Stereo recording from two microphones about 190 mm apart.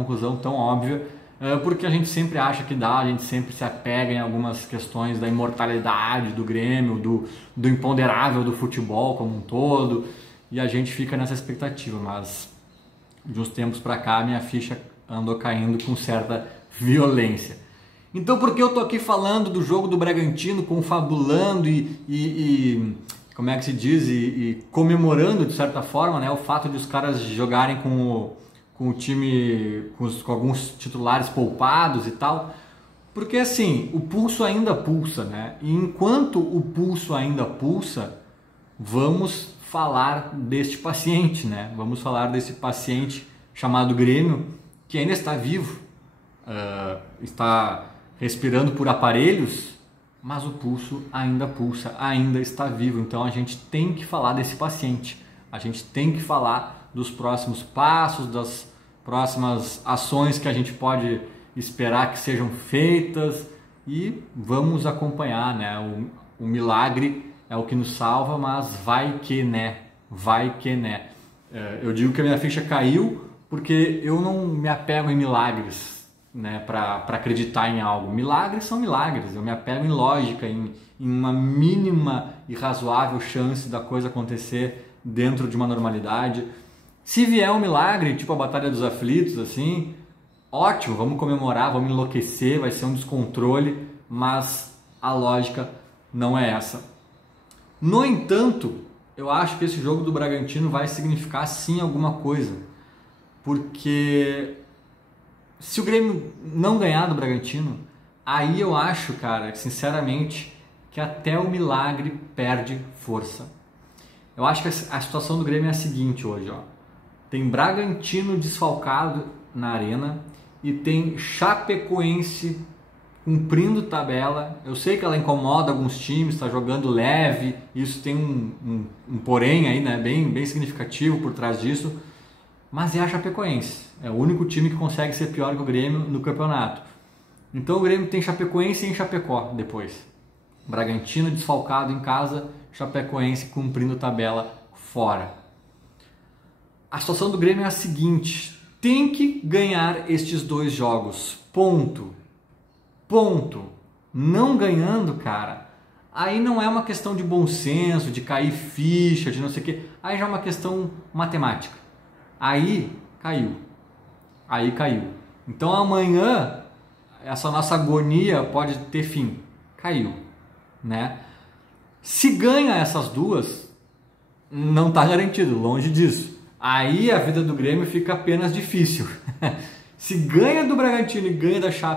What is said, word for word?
conclusão tão óbvia, porque a gente sempre acha que dá, a gente sempre se apega em algumas questões da imortalidade do Grêmio, do, do imponderável do futebol como um todo, e a gente fica nessa expectativa, mas de uns tempos para cá minha ficha andou caindo com certa violência. Então por que eu tô aqui falando do jogo do Bragantino, confabulando e, e, e como é que se diz, e, e comemorando de certa forma, né, o fato de os caras jogarem com o, com o time, com, os, com alguns titulares poupados e tal? Porque assim, o pulso ainda pulsa, né? E enquanto o pulso ainda pulsa, vamos falar deste paciente, né? Vamos falar desse paciente chamado Grêmio, que ainda está vivo, uh, está respirando por aparelhos, mas o pulso ainda pulsa, ainda está vivo. Então a gente tem que falar desse paciente, a gente tem que falar dos próximos passos, das próximas ações que a gente pode esperar que sejam feitas, e vamos acompanhar, né? O, o milagre é o que nos salva, mas vai que né, vai que né. É, eu digo que a minha ficha caiu porque eu não me apego em milagres, né, para acreditar em algo. Milagres são milagres, eu me apego em lógica, em, em uma mínima e razoável chance da coisa acontecer dentro de uma normalidade. Se vier um milagre, tipo a Batalha dos Aflitos, assim, ótimo, vamos comemorar, vamos enlouquecer, vai ser um descontrole, mas a lógica não é essa. No entanto, eu acho que esse jogo do Bragantino vai significar sim alguma coisa, porque se o Grêmio não ganhar do Bragantino, aí eu acho, cara, sinceramente, que até o milagre perde força. Eu acho que a situação do Grêmio é a seguinte hoje, ó. Tem Bragantino desfalcado na arena e tem Chapecoense cumprindo tabela. Eu sei que ela incomoda alguns times, está jogando leve, isso tem um, um, um porém aí, né, bem, bem significativo por trás disso, mas é a Chapecoense, é o único time que consegue ser pior que o Grêmio no campeonato. Então o Grêmio tem Chapecoense em Chapecó depois. Bragantino desfalcado em casa, Chapecoense cumprindo tabela fora. A situação do Grêmio é a seguinte: tem que ganhar estes dois jogos, ponto. Ponto. Não ganhando, cara, aí não é uma questão de bom senso, de cair ficha, de não sei o quê. Aí já é uma questão matemática. Aí caiu. Aí caiu. Então amanhã essa nossa agonia pode ter fim. Caiu, né? Se ganha essas duas, não está garantido, longe disso. Aí a vida do Grêmio fica apenas difícil. Se ganha do Bragantino e ganha da Chape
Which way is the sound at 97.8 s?
Centre (ahead or behind).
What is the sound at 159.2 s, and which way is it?
Speech, 5° left (ahead or behind).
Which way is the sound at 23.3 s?
Centre (ahead or behind).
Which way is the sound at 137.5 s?
5° left (ahead or behind).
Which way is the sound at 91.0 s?
5° left (ahead or behind).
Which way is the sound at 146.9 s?
5° left (ahead or behind).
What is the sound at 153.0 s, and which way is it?
A man's voice, 5° left (ahead or behind).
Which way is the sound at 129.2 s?
Centre (ahead or behind).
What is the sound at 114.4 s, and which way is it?
A man's voice, 5° left (ahead or behind).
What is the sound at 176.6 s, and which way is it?
Speech, 5° left (ahead or behind).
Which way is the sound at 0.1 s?
5° left (ahead or behind).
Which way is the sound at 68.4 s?
5° left (ahead or behind).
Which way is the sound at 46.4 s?
Centre (ahead or behind).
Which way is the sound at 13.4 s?
5° left (ahead or behind).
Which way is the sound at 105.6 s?
Centre (ahead or behind).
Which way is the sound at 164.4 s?
5° left (ahead or behind).